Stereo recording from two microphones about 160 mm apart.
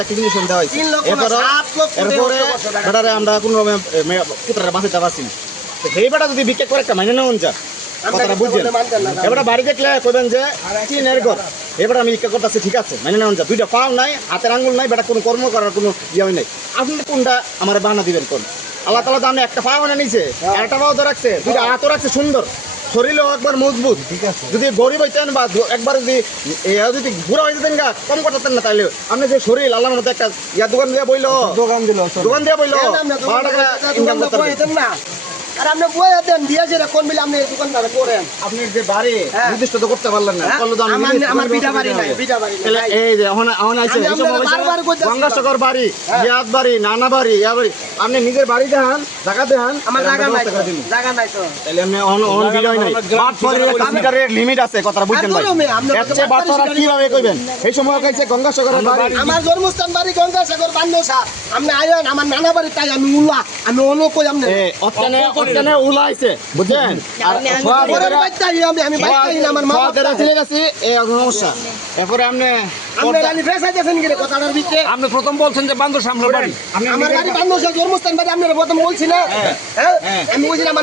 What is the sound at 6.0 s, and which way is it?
Speech, 5° left (ahead or behind).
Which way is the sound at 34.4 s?
10° right (ahead or behind).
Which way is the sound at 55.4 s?
10° right (ahead or behind).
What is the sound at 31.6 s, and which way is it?
Speech, 45° right (ahead or behind).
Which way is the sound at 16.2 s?
15° left (ahead or behind).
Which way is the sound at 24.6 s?
15° left (ahead or behind).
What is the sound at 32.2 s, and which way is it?
Speech, 15° left (ahead or behind).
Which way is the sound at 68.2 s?
5° right (ahead or behind).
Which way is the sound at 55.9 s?
30° left (ahead or behind).